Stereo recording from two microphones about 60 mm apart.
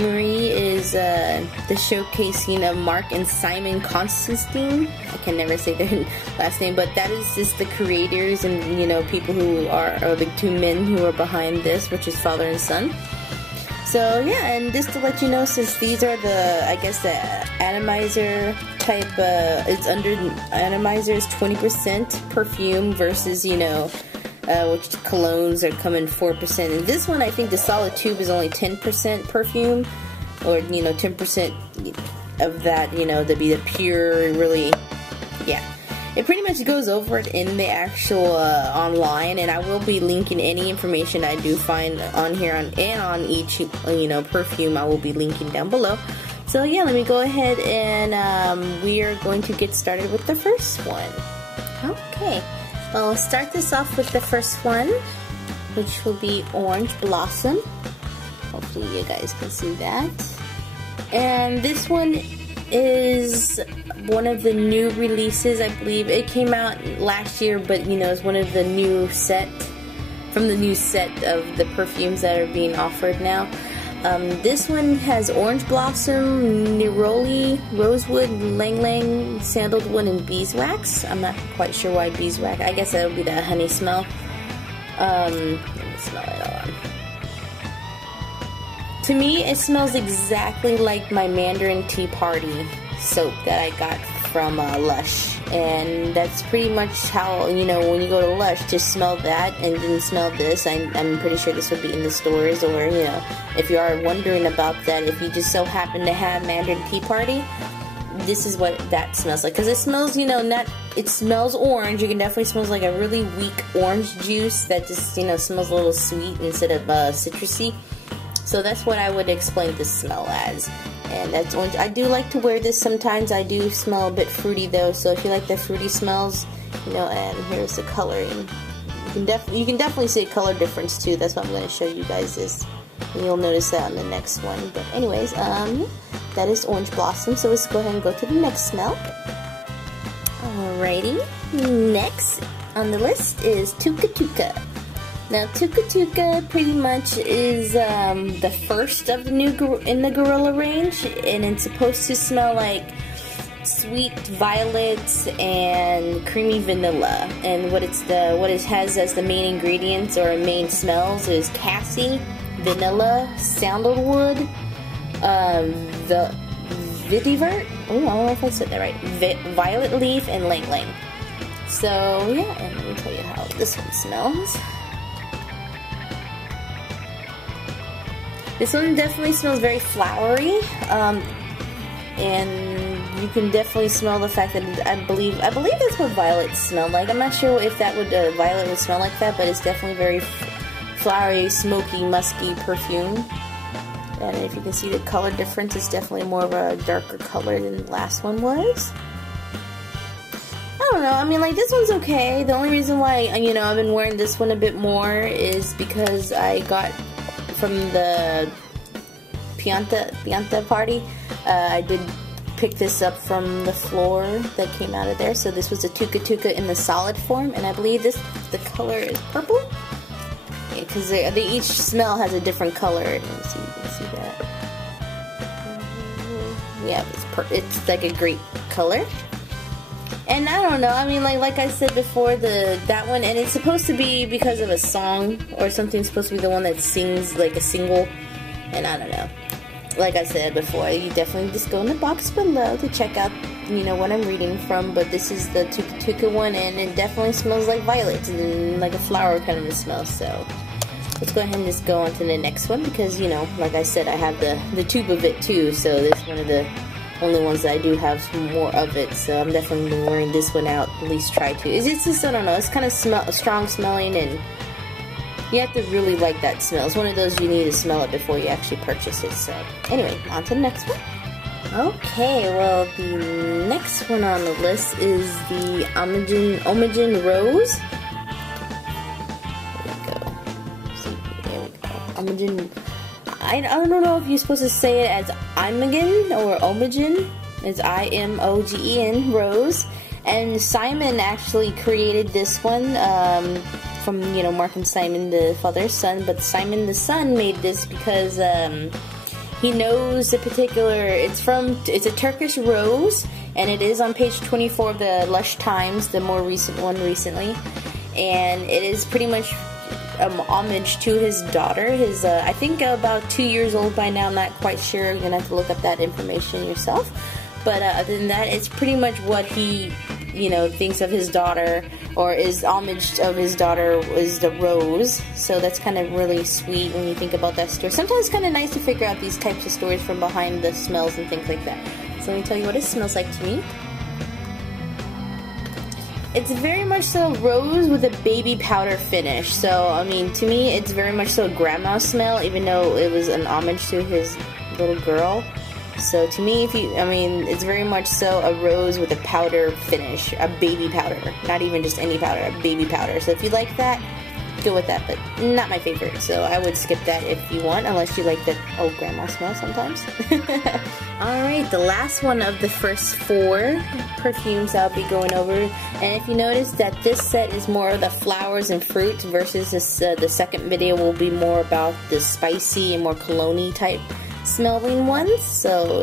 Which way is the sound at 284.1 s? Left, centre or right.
Right.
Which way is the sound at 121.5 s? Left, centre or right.
Right.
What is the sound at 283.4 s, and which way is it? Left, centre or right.
A woman's voice, right.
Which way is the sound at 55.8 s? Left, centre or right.
Right.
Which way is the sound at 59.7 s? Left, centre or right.
Right.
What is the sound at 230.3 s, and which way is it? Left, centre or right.
Speech, right.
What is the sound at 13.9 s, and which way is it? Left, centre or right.
Speech, right.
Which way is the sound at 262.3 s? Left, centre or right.
Right.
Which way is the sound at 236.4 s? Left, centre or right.
Right.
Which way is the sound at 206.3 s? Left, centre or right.
Right.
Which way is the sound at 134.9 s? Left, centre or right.
Right.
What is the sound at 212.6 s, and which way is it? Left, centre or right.
Speech, right.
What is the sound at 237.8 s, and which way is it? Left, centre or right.
Speech, centre.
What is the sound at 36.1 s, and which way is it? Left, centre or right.
Speech, right.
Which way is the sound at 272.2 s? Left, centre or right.
Right.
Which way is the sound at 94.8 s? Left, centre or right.
Right.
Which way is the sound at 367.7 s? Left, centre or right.
Right.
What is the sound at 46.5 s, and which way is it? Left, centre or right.
Speech, right.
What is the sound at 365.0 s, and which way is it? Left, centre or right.
Speech, centre.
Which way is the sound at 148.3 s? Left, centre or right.
Right.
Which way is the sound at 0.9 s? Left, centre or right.
Right.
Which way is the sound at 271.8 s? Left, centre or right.
Right.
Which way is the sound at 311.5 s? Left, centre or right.
Right.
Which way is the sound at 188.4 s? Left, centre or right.
Right.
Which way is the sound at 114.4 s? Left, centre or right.
Right.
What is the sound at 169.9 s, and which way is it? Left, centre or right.
Speech, right.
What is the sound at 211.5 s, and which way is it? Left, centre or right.
Music, right.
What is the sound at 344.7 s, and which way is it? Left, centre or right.
Speech, centre.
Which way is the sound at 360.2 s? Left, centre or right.
Right.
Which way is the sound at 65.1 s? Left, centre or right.
Right.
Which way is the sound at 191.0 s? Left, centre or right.
Right.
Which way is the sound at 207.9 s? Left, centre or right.
Right.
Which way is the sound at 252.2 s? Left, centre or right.
Right.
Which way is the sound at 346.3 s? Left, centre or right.
Right.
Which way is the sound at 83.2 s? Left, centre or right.
Right.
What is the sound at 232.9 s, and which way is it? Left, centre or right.
Speech, right.